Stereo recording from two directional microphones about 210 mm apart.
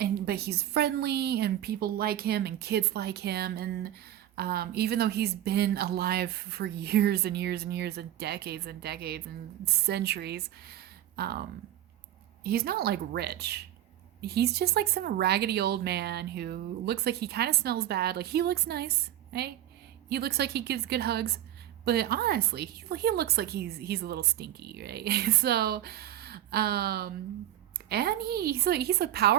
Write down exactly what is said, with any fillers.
and but he's friendly and people like him and kids like him, and um, even though he's been alive for years and years and years and decades and decades and centuries, um, he's not like rich. He's just like some raggedy old man who looks like he kind of smells bad. Like, he looks nice, right? He looks like he gives good hugs, but honestly, he, he looks like he's he's a little stinky, right? So, um, and he, he's a, he's a powerful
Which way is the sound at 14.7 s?
50° right (ahead or behind).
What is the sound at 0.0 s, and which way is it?
Speech, 50° right (ahead or behind).